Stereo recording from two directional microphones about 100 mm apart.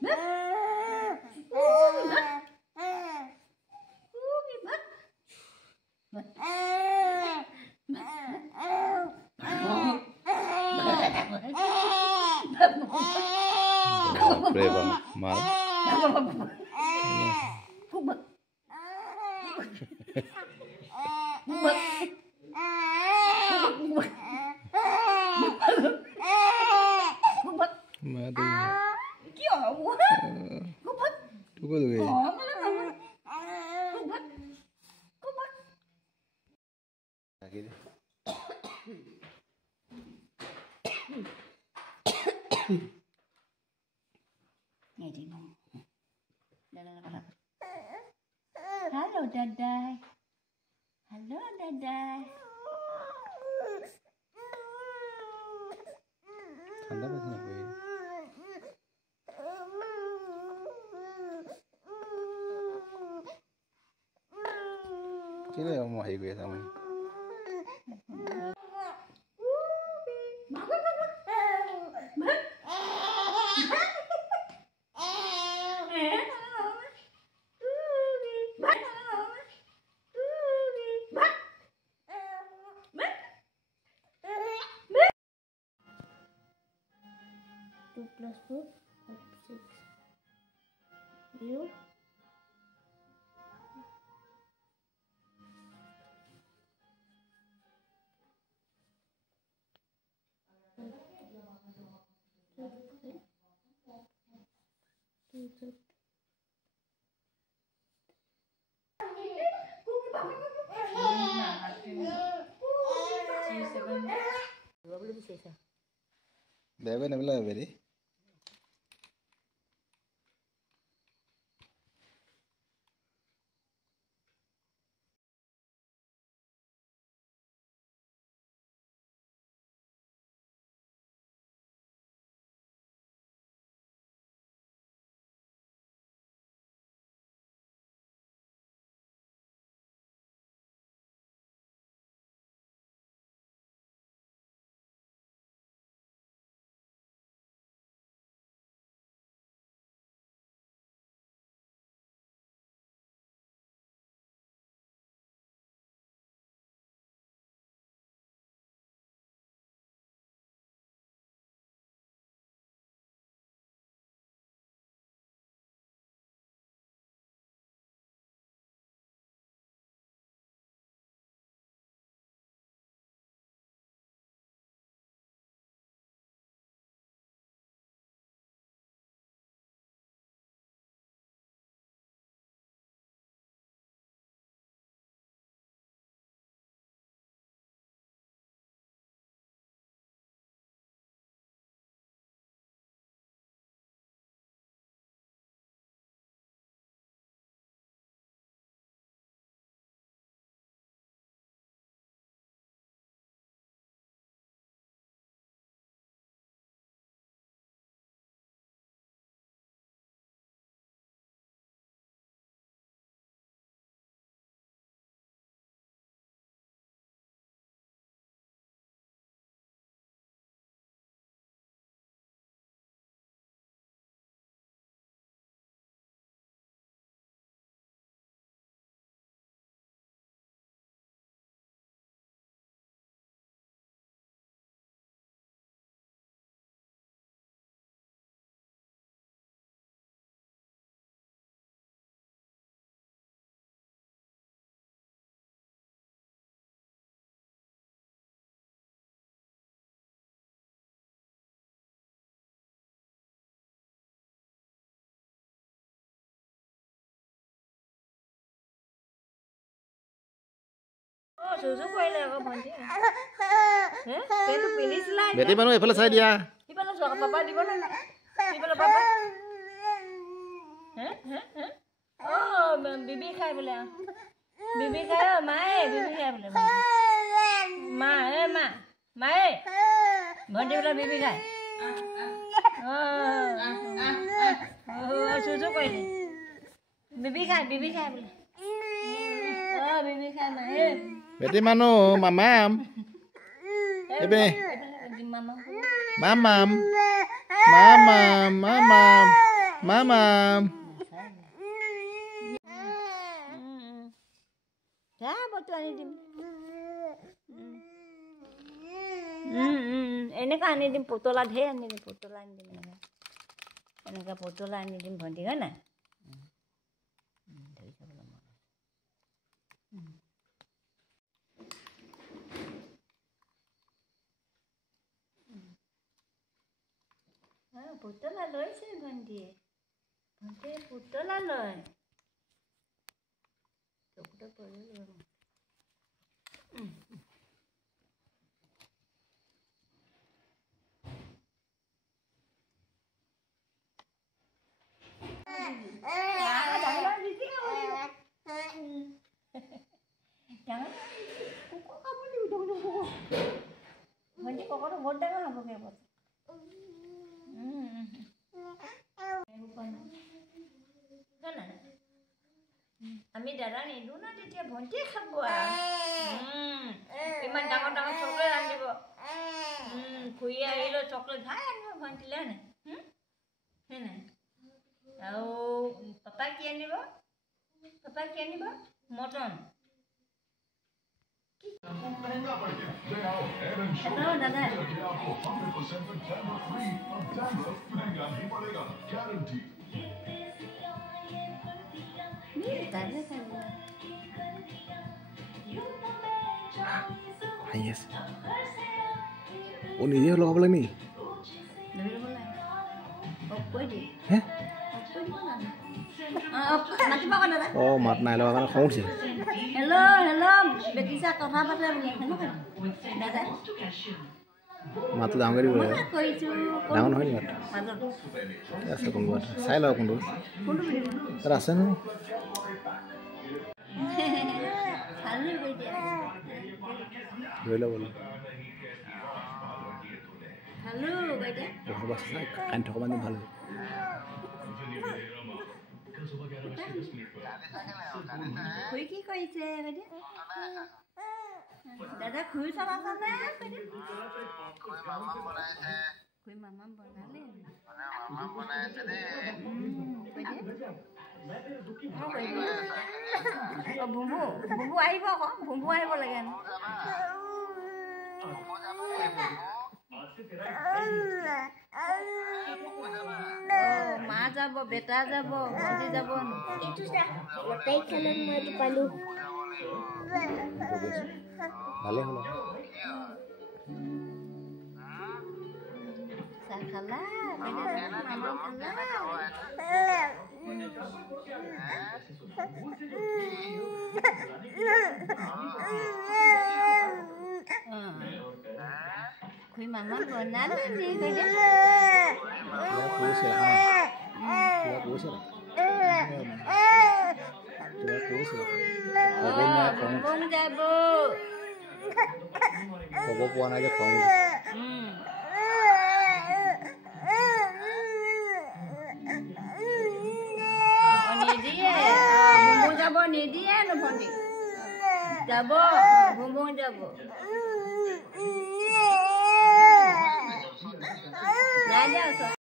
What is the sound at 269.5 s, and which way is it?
Cat, 20° left (ahead or behind).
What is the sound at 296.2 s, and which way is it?
Speech, 5° right (ahead or behind).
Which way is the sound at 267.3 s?
10° right (ahead or behind).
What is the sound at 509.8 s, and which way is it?
Baby cry, 35° right (ahead or behind).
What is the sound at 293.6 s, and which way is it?
Babbling, 10° left (ahead or behind).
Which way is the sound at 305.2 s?
40° left (ahead or behind).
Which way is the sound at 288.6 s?
15° right (ahead or behind).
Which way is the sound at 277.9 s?
5° right (ahead or behind).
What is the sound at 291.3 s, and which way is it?
Speech, 5° right (ahead or behind).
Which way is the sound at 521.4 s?
20° right (ahead or behind).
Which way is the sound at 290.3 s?
75° right (ahead or behind).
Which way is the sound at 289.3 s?
10° left (ahead or behind).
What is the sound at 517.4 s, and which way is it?
Baby cry, 30° right (ahead or behind).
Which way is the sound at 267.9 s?
10° left (ahead or behind).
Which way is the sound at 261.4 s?
5° right (ahead or behind).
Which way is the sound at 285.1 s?
15° left (ahead or behind).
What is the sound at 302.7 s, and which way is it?
Crying, 40° right (ahead or behind).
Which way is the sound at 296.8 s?
10° left (ahead or behind).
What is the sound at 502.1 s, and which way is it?
Speech, 40° right (ahead or behind).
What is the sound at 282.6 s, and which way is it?
Baby cry, 10° left (ahead or behind).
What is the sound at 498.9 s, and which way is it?
Speech, 50° right (ahead or behind).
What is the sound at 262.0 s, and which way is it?
A woman's voice, centre (ahead or behind).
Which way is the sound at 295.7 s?
10° left (ahead or behind).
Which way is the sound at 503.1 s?
25° right (ahead or behind).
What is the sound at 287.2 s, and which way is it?
A woman's voice, 25° right (ahead or behind).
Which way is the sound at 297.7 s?
5° right (ahead or behind).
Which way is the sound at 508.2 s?
30° right (ahead or behind).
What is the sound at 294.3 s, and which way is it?
Speech, 5° right (ahead or behind).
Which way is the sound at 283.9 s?
20° left (ahead or behind).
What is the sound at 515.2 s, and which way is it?
Baby cry, 20° right (ahead or behind).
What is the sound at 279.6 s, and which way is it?
Speech, 10° left (ahead or behind).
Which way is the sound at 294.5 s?
5° left (ahead or behind).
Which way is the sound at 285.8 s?
10° right (ahead or behind).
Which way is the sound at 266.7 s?
5° right (ahead or behind).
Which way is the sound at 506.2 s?
20° right (ahead or behind).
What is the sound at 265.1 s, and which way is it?
Speech, 15° right (ahead or behind).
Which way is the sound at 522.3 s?
20° right (ahead or behind).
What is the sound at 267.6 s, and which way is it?
Speech, 25° right (ahead or behind).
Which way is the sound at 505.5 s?
15° right (ahead or behind).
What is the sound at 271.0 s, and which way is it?
A woman's voice, 5° left (ahead or behind).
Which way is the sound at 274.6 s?
Centre (ahead or behind).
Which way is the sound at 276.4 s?
10° left (ahead or behind).